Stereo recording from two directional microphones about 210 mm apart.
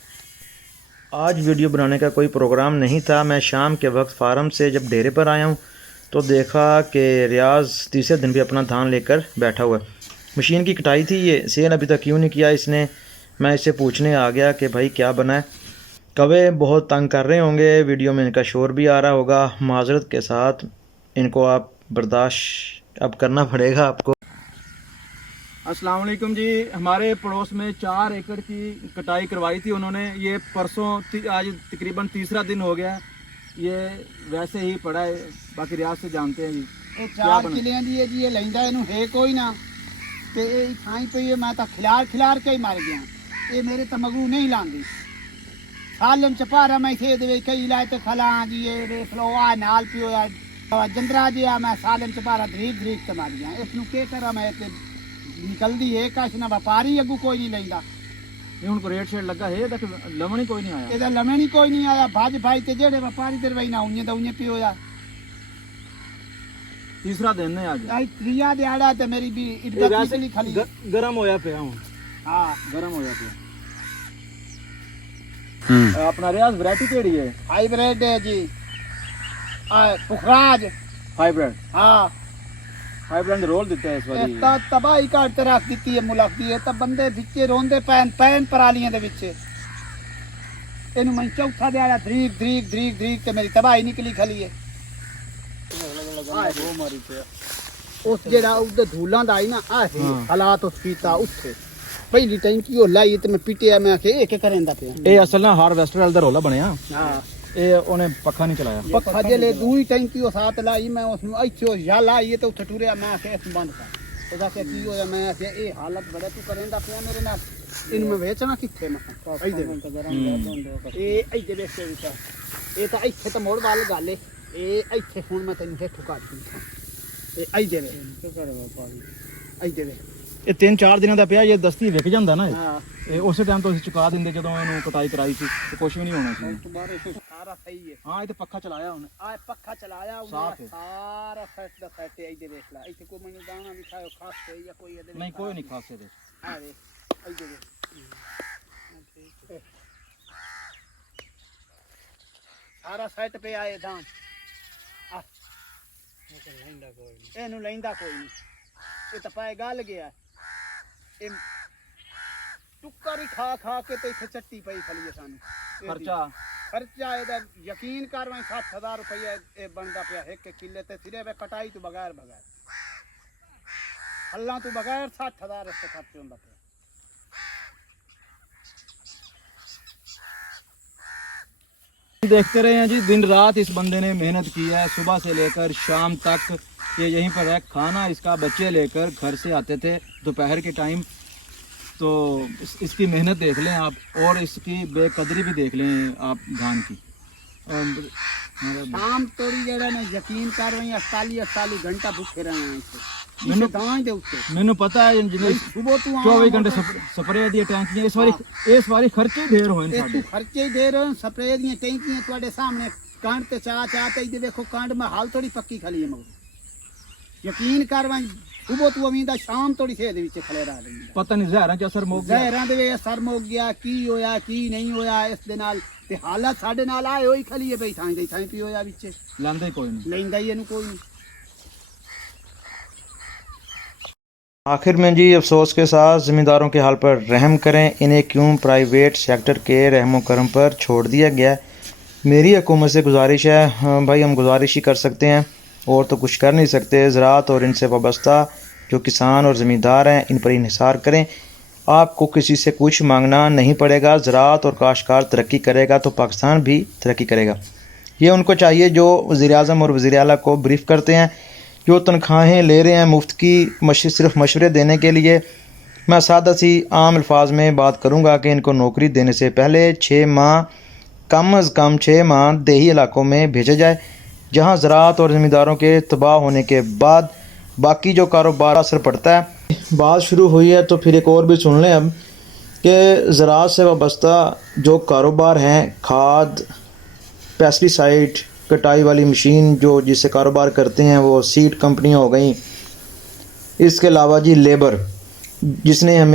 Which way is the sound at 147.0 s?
25° right (ahead or behind).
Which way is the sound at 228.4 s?
20° right (ahead or behind).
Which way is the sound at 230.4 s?
15° right (ahead or behind).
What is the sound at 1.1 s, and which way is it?
Speech, 10° right (ahead or behind).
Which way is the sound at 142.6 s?
25° right (ahead or behind).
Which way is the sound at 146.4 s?
10° right (ahead or behind).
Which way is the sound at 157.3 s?
10° right (ahead or behind).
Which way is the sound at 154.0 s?
45° right (ahead or behind).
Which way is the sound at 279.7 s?
20° right (ahead or behind).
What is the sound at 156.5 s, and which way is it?
Speech, 40° right (ahead or behind).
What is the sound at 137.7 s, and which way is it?
Speech, 45° right (ahead or behind).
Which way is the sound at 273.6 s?
10° left (ahead or behind).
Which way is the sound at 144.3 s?
5° left (ahead or behind).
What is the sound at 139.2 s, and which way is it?
Speech, 15° right (ahead or behind).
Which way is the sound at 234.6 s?
15° left (ahead or behind).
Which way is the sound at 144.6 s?
10° right (ahead or behind).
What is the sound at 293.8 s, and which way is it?
Speech, 15° right (ahead or behind).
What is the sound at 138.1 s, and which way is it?
Speech, 25° right (ahead or behind).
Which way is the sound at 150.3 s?
10° left (ahead or behind).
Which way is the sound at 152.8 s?
10° right (ahead or behind).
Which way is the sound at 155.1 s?
10° right (ahead or behind).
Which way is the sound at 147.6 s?
25° right (ahead or behind).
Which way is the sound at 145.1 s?
25° right (ahead or behind).